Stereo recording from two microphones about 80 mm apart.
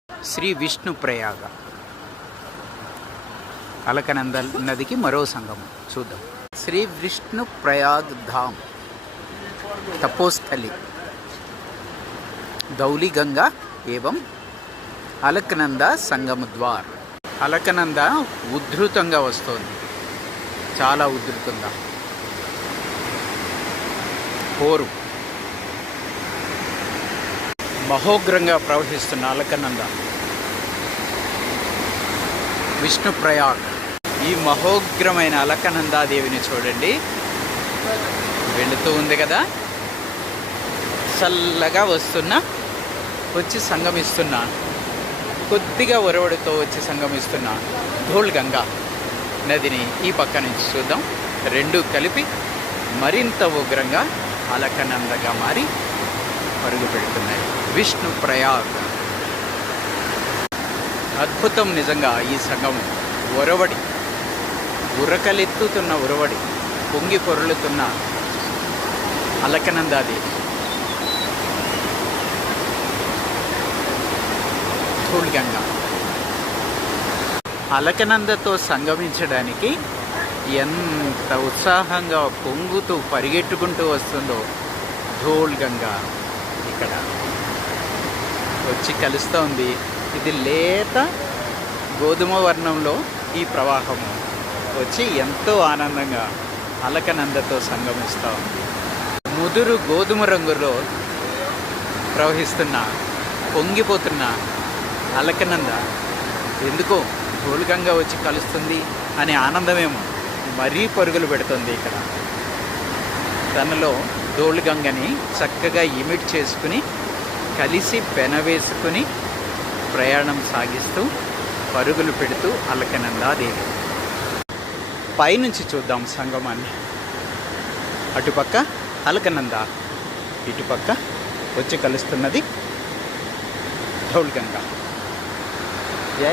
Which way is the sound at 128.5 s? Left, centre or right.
Centre.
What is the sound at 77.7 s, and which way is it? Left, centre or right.
Speech, centre.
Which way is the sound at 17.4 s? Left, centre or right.
Centre.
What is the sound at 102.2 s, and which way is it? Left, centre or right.
Speech, centre.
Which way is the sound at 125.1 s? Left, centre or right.
Centre.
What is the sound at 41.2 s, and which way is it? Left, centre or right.
Speech, centre.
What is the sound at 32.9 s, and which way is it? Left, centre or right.
Speech, centre.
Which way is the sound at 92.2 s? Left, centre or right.
Centre.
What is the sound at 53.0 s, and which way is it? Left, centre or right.
Speech, centre.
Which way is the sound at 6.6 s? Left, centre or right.
Right.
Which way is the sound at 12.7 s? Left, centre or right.
Right.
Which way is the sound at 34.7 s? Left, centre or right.
Centre.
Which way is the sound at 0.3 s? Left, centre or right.
Centre.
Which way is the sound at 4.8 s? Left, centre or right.
Centre.